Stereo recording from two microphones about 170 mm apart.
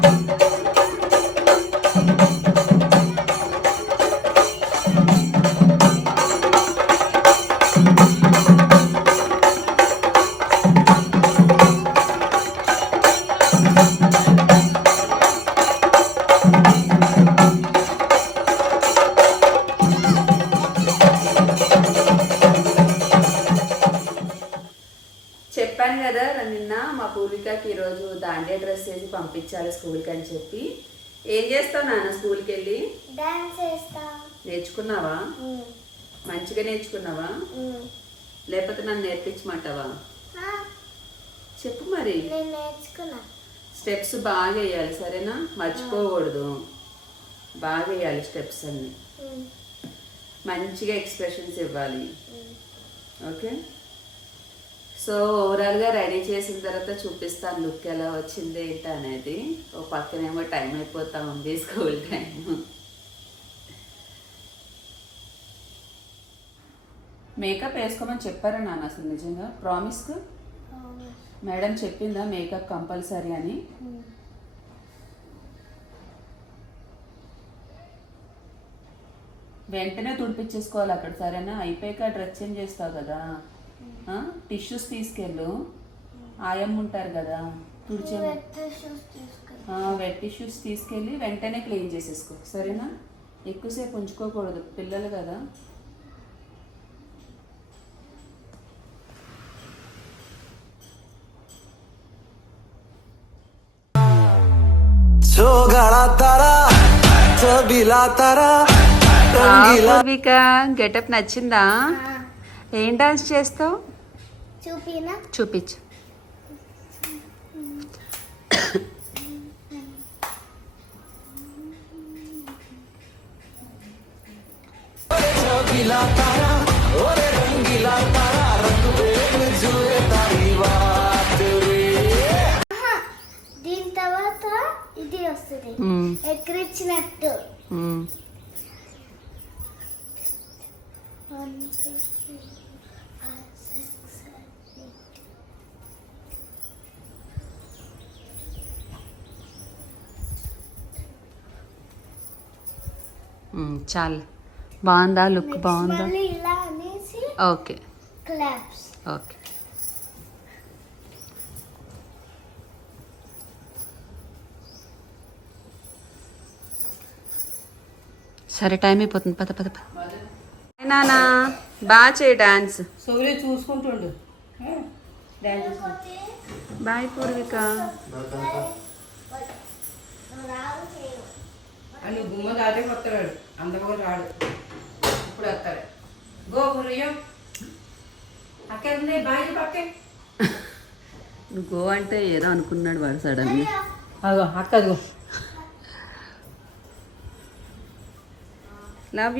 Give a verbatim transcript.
చెప్పాను కదా నిన్న మా పూర్వికకి ఈరోజు దాండియా డ్రెస్ వేసి పంపించాలి స్కూల్కి అని చెప్పి. ఏం చేస్తావు నాన్న స్కూల్కి వెళ్ళి? డాన్స్ చేస్తా. నేర్చుకున్నావా? మంచిగా నేర్చుకున్నావా లేకపోతే నన్ను నేర్పించమంటావా? చెప్పు మరి. స్టెప్స్ బాగా వేయాలి సరేనా, మర్చిపోకూడదు. బాగా వేయాలి స్టెప్స్ అన్ని, మంచిగా ఎక్స్ప్రెషన్స్ ఇవ్వాలి. ఓకే, సో ఓవరాల్గా రెడీ చేసిన తర్వాత చూపిస్తాను లుక్ ఎలా వచ్చింది ఏంటి అనేది. ఓ పక్కనేమో టైం అయిపోతా ఉంది స్కూల్ టైం. మేకప్ వేసుకోమని చెప్పారా నాన్న అసలు నిజంగా ప్రామిస్కు? మేడం చెప్పిందా మేకప్ కంపల్సరీ అని? వెంటనే తుడిపించేసుకోవాలి అక్కడ సరేనా. అయిపోయాక డ్రెస్ చేంజ్ చేస్తావు కదా, టిష్యూస్ తీసుకెళ్ళు. ఆయమ్మ ఉంటారు కదా తుడిచే, వెట్ టిష్యూస్ తీసుకెళ్ళి వెంటనే క్లీన్ చేసేసుకో సరేనా. ఎక్కువసేపు ఉంచుకోకూడదు, పిల్లలు కదా. పూర్విక గెటప్ నచ్చిందా? ఏం డాన్స్ చేస్తావు చూపించు. దీని తర్వాత ఇది వస్తుంది ఎక్కిరిచ్చినట్టు. చాలు, బాగుందా లుక్? బాగుందా? Okay okay. సరే టైం అయిపోతుంది, పద పద పద. నానా బాగా చేయి డాన్స్. సూర్య చూసుకుంటుండు. బాయ్ పూర్విక. అని గుమ్మ దాటే కొత్తగాడు అందరూ కూడా రాడు, ఇప్పుడు వస్తాడు. గో పూర్యం అక్కడ ఉన్నాయి బాయ్ పక్కే. నువ్వు గో అంటే ఏదో అనుకున్నాడు వాడు సడన్ గా. అగో అక్కగో. Love you.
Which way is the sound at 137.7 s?
10° left (ahead or behind).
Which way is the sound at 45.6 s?
Centre (ahead or behind).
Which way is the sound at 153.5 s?
5° left (ahead or behind).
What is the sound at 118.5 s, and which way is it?
Cough, centre (ahead or behind).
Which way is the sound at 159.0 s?
Centre (ahead or behind).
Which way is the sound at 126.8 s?
Centre (ahead or behind).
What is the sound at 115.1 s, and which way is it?
A woman's voice, 5° left (ahead or behind).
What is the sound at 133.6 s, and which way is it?
Child singing, centre (ahead or behind).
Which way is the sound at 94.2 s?
15° left (ahead or behind).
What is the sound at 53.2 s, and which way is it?
A woman's voice, 5° left (ahead or behind).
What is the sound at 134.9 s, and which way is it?
A child's voice, 5° left (ahead or behind).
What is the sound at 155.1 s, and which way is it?
A child's voice, 15° left (ahead or behind).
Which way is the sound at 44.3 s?
5° left (ahead or behind).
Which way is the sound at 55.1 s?
5° left (ahead or behind).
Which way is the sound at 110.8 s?
5° left (ahead or behind).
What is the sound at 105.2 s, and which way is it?
Music, centre (ahead or behind).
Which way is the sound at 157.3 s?
5° left (ahead or behind).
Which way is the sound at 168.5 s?
5° right (ahead or behind).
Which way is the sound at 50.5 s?
5° left (ahead or behind).